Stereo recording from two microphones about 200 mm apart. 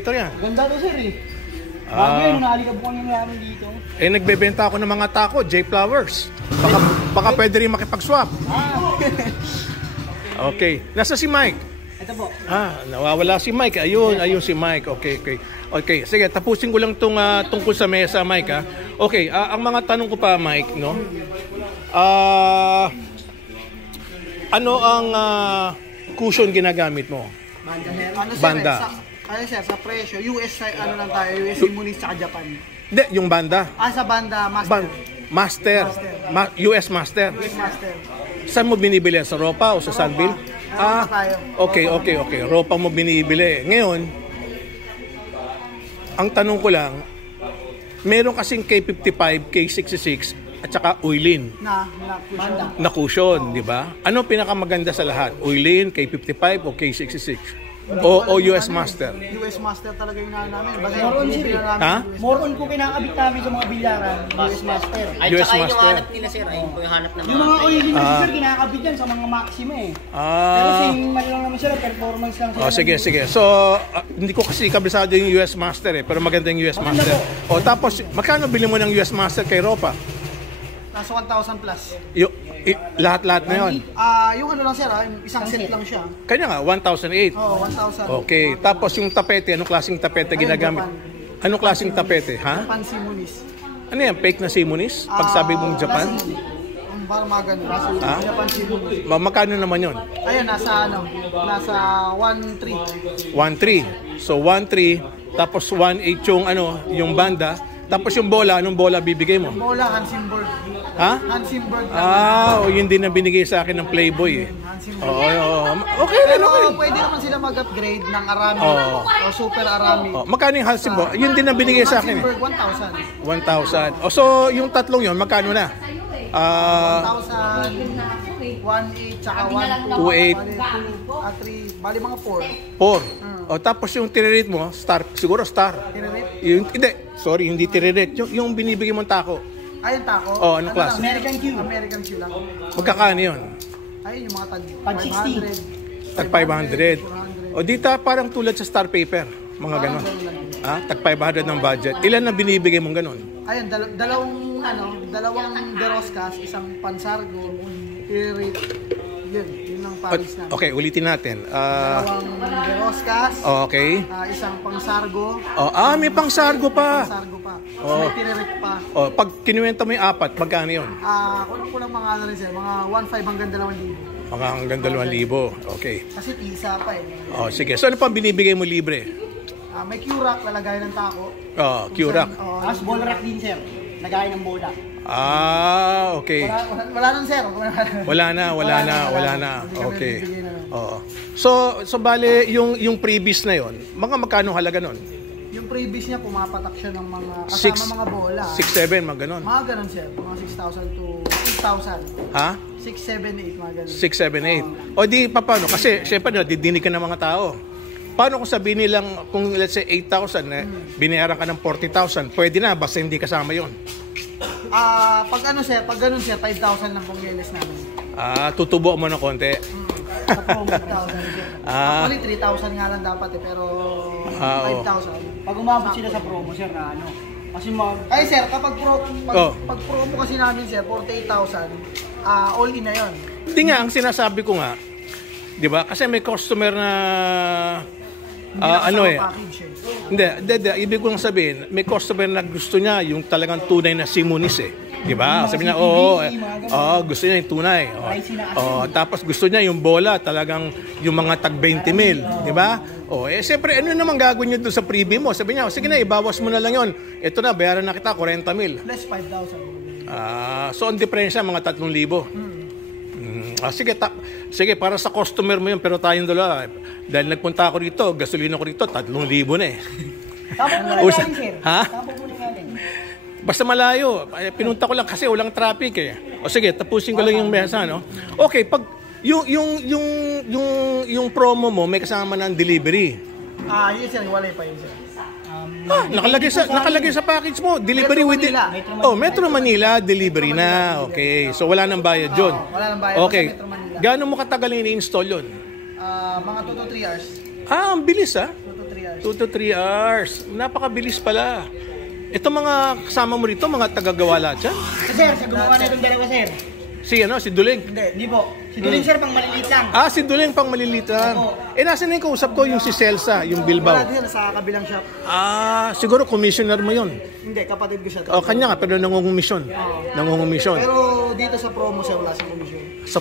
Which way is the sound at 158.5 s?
40° right (ahead or behind).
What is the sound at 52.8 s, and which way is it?
A man's voice, 10° right (ahead or behind).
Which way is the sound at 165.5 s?
15° right (ahead or behind).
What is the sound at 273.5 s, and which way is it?
Speech, 10° right (ahead or behind).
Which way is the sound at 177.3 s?
10° right (ahead or behind).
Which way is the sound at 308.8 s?
5° right (ahead or behind).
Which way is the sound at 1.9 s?
10° right (ahead or behind).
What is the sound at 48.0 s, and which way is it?
A man's voice, 15° right (ahead or behind).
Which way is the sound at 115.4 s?
10° right (ahead or behind).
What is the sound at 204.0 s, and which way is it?
A man's voice, 15° right (ahead or behind).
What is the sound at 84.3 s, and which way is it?
Speech, 30° right (ahead or behind).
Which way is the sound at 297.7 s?
10° right (ahead or behind).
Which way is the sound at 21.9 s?
10° right (ahead or behind).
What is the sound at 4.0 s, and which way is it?
Speech, 15° right (ahead or behind).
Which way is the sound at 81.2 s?
30° right (ahead or behind).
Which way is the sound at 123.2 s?
15° right (ahead or behind).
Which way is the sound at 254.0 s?
20° right (ahead or behind).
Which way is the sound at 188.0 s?
10° right (ahead or behind).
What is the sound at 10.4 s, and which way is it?
Speech, 10° right (ahead or behind).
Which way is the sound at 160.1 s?
10° right (ahead or behind).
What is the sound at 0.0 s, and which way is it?
Speech, 10° right (ahead or behind).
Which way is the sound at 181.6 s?
10° right (ahead or behind).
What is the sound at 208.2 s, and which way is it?
A man's voice, 10° right (ahead or behind).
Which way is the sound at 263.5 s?
15° right (ahead or behind).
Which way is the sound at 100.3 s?
30° right (ahead or behind).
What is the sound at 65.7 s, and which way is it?
A woman's voice, 45° right (ahead or behind).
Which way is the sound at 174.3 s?
10° right (ahead or behind).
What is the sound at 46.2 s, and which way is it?
A man's voice, 15° right (ahead or behind).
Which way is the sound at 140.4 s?
10° right (ahead or behind).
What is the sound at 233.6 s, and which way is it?
A man's voice, 10° right (ahead or behind).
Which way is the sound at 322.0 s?
35° right (ahead or behind).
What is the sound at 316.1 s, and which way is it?
Speech, 20° right (ahead or behind).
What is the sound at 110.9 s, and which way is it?
A man's voice, 10° right (ahead or behind).